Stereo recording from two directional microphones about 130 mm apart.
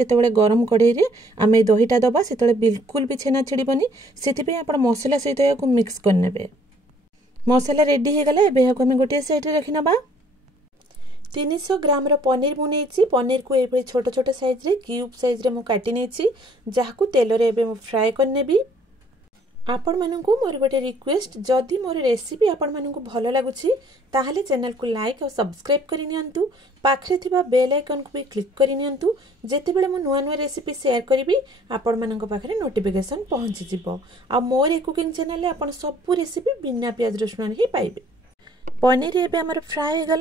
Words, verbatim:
যেতबेले गरम कढ़ई रे आमे दहीटा दबा सेतबेले बिल्कुल भी छेना छिड़बनी सेति आपण मसला सहित याको मिक्स करनेबे। मसला रेडी हो गला एबे याको आमे गोटे साइड रे रखि नबा। तीन सौ ग्राम रो पनीर मु नेछि पनीर को एबे छोट छोट साइज रे क्यूब साइज रे मु काटी नेछि जाहाकू तेल रे एबे मु फ्राई करनेबी। आपण माननकू मोर गोटे रिक्वेस्ट जदि मोर रेसिपी आपण माननकू भलो लागुछि ताहाले चैनल को लाइक और सब्सक्राइब करि नियंतु पाखरे थिबा बेल आइकन को भी क्लिक करि नियंतु जेते बेले मु नुवा नुवा रेसिपी शेयर करिवि आपण माननक पाखरे नोटिफिकेशन पहुंची जिवो आ मोर कुकिंग चैनल रे आपण सब रेसिपी बिना प्याज रसुण हि पाइबे। पनीर एबे हमर फ्राई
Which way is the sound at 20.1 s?
35° right (ahead or behind).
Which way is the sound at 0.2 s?
30° right (ahead or behind).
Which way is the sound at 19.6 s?
40° right (ahead or behind).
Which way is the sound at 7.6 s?
30° right (ahead or behind).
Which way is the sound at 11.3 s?
40° right (ahead or behind).